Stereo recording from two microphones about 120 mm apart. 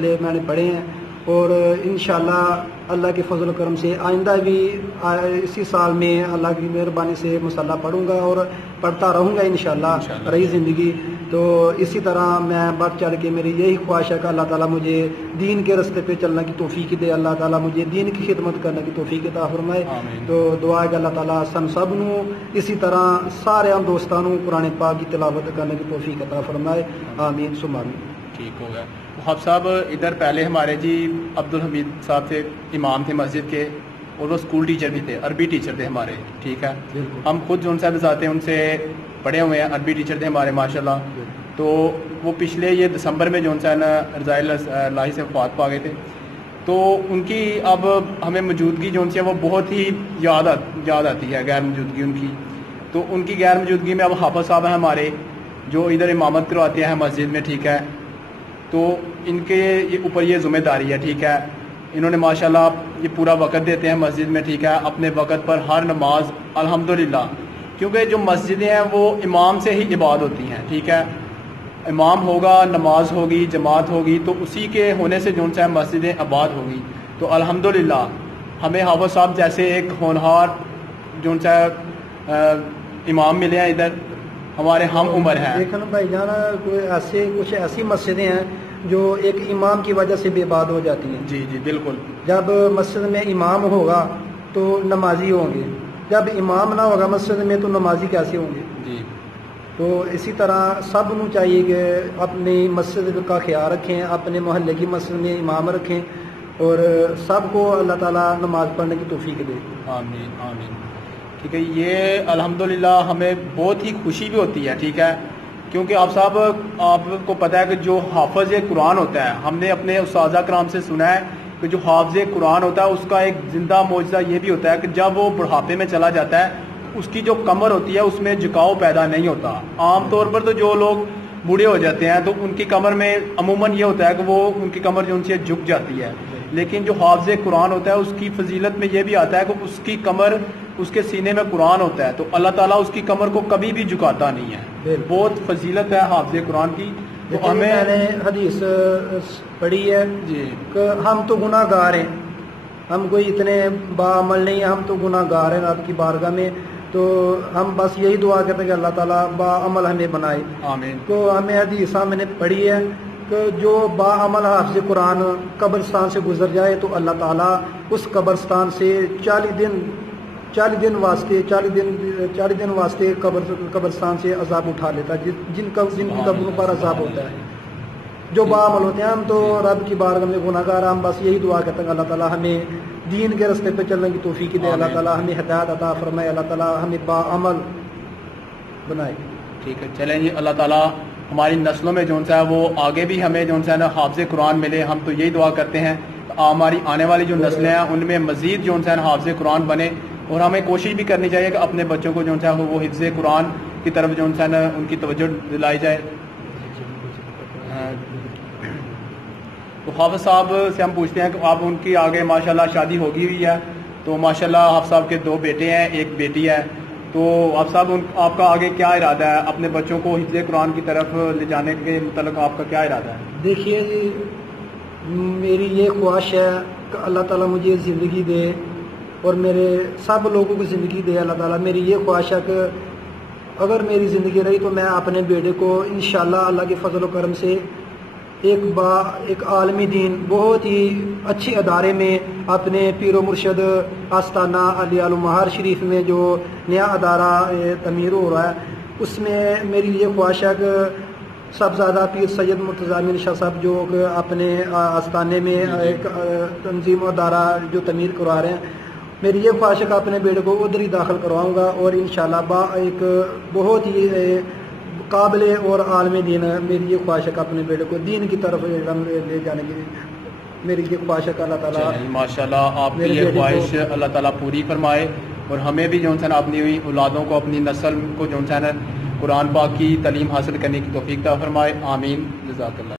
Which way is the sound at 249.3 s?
35° right (ahead or behind).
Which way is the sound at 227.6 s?
40° right (ahead or behind).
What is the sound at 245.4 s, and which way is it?
A man's voice, 40° right (ahead or behind).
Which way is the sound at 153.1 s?
40° right (ahead or behind).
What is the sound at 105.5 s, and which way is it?
Speech, centre (ahead or behind).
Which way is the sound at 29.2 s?
Centre (ahead or behind).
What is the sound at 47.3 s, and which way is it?
A man's voice, centre (ahead or behind).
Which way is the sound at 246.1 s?
Centre (ahead or behind).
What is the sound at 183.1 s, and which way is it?
A man's voice, 35° right (ahead or behind).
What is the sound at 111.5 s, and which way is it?
Speech, centre (ahead or behind).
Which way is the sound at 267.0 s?
Centre (ahead or behind).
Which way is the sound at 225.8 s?
Centre (ahead or behind).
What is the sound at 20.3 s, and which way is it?
A man's voice, centre (ahead or behind).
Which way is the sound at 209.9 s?
Centre (ahead or behind).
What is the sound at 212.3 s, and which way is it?
A man's voice, centre (ahead or behind).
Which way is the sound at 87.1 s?
35° right (ahead or behind).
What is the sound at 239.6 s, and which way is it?
A man's voice, 40° right (ahead or behind).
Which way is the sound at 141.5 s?
Centre (ahead or behind).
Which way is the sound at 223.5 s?
45° right (ahead or behind).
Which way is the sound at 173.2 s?
Centre (ahead or behind).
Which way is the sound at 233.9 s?
40° right (ahead or behind).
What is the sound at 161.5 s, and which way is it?
Speech, 40° right (ahead or behind).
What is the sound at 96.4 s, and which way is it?
Speech, centre (ahead or behind).